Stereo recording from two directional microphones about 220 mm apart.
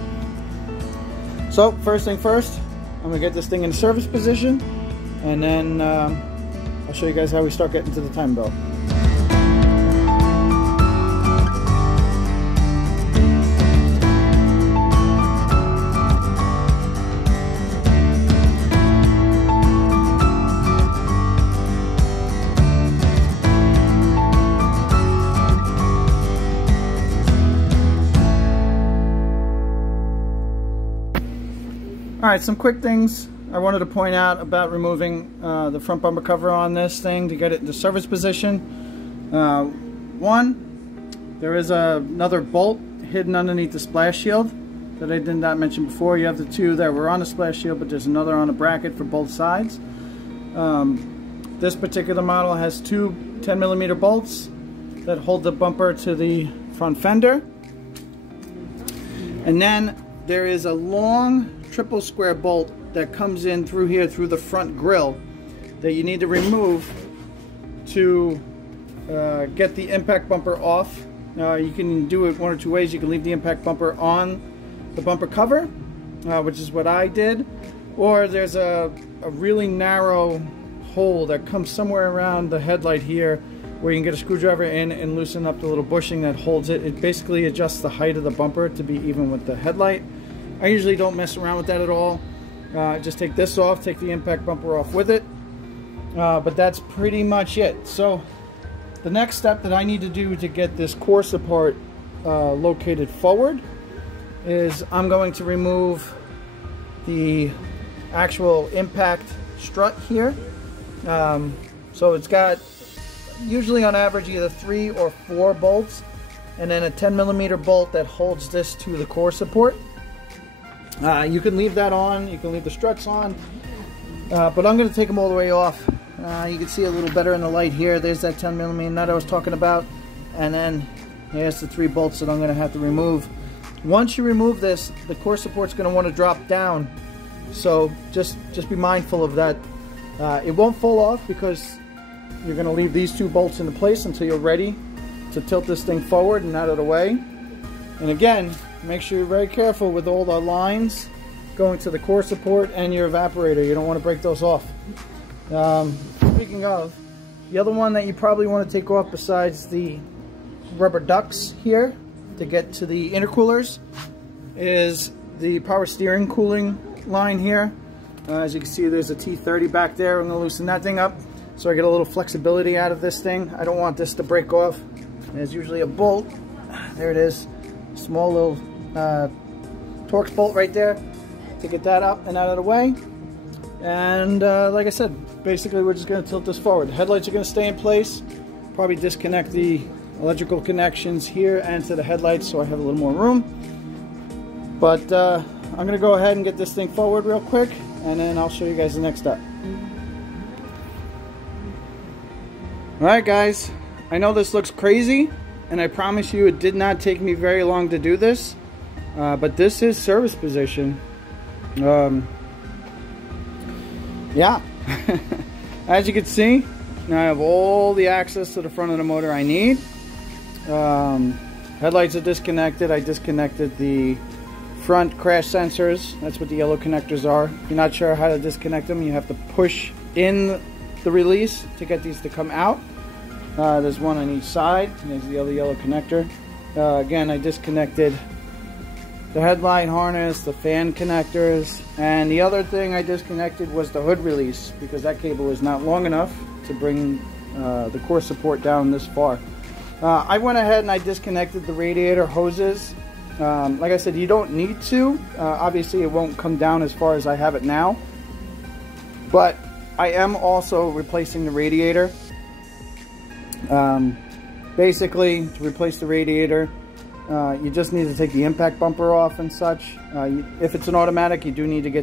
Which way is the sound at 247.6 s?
5° left (ahead or behind).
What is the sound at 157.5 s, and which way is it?
Speech, 10° left (ahead or behind).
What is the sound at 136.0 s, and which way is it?
Speech, 25° left (ahead or behind).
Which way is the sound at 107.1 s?
20° left (ahead or behind).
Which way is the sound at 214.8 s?
5° left (ahead or behind).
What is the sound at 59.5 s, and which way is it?
Speech, 30° left (ahead or behind).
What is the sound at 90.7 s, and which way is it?
Speech, 30° left (ahead or behind).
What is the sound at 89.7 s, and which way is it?
Speech, 30° left (ahead or behind).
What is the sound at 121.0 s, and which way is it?
Speech, 30° left (ahead or behind).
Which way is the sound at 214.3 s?
20° left (ahead or behind).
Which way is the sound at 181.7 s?
20° left (ahead or behind).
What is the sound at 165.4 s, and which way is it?
Speech, 15° left (ahead or behind).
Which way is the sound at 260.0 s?
5° left (ahead or behind).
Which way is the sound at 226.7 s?
Centre (ahead or behind).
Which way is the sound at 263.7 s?
10° left (ahead or behind).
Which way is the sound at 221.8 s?
Centre (ahead or behind).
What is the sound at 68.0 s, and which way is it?
Music, 35° left (ahead or behind).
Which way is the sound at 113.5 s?
25° left (ahead or behind).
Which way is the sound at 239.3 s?
10° left (ahead or behind).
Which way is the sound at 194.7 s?
25° left (ahead or behind).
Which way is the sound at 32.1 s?
15° left (ahead or behind).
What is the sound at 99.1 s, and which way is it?
Speech, 30° left (ahead or behind).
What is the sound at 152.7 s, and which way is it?
Speech, 25° left (ahead or behind).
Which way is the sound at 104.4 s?
25° left (ahead or behind).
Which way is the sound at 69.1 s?
30° left (ahead or behind).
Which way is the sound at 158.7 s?
10° left (ahead or behind).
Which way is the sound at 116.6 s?
20° left (ahead or behind).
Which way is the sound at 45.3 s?
15° left (ahead or behind).